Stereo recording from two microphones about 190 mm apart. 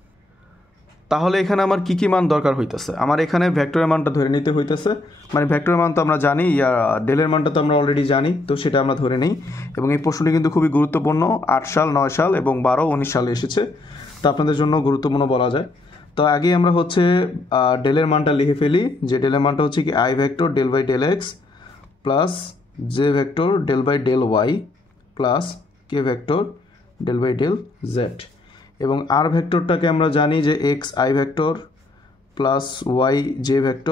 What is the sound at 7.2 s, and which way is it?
Speech, 25° left (ahead or behind).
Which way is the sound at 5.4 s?
10° left (ahead or behind).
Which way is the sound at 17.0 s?
25° left (ahead or behind).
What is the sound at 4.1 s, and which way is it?
Speech, 20° left (ahead or behind).